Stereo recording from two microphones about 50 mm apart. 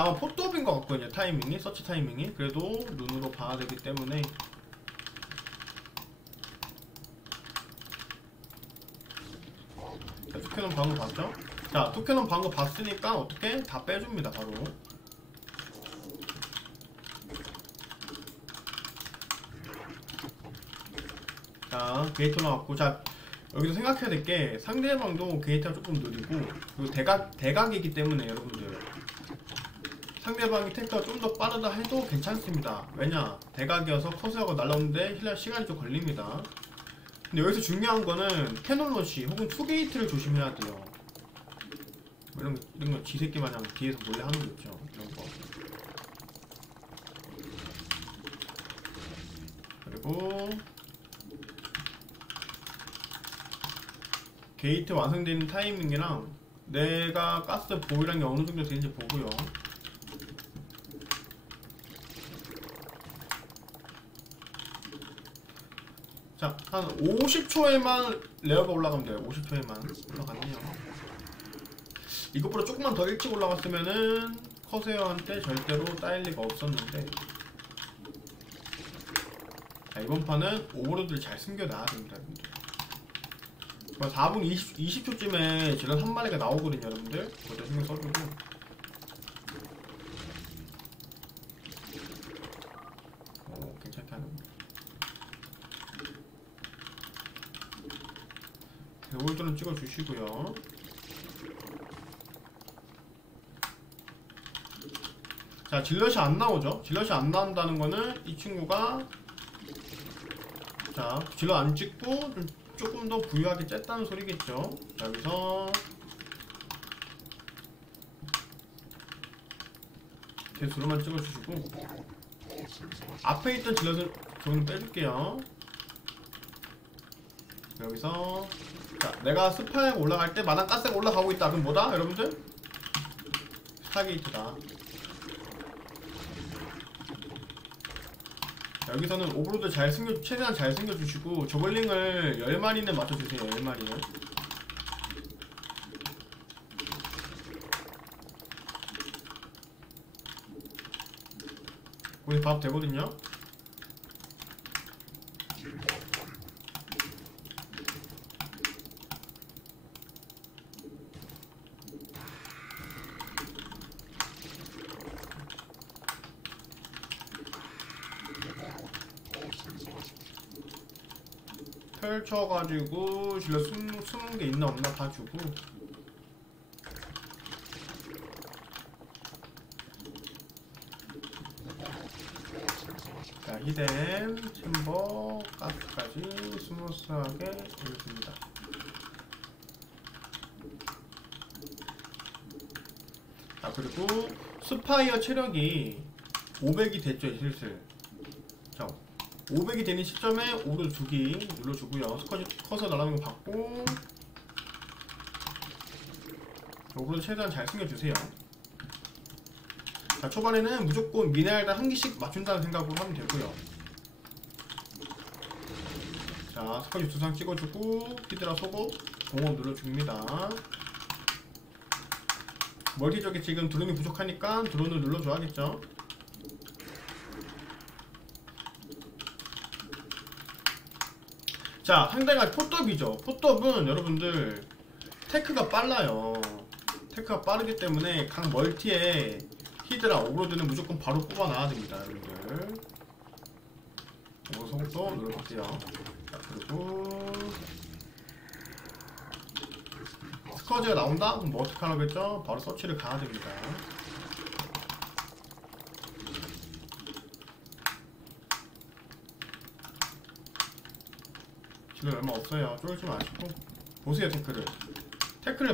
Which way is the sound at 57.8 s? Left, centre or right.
Right.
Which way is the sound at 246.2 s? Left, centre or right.
Right.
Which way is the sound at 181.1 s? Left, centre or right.
Right.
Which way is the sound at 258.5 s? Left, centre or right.
Right.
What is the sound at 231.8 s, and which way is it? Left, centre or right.
Typing, centre.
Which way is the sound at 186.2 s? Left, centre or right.
Right.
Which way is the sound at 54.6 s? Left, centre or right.
Centre.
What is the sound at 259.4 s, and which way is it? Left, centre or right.
Typing, right.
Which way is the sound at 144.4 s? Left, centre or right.
Right.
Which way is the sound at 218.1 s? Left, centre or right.
Right.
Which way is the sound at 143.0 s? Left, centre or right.
Right.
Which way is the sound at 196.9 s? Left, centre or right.
Centre.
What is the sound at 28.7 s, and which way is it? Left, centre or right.
Typing, right.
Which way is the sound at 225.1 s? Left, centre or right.
Right.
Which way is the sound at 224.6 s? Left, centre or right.
Right.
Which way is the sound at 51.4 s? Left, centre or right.
Right.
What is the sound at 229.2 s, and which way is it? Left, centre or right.
Typing, right.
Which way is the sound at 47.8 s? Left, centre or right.
Right.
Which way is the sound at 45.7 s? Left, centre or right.
Centre.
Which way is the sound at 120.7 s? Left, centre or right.
Right.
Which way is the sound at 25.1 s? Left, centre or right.
Centre.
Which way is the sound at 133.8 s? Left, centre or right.
Right.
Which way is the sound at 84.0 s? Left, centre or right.
Right.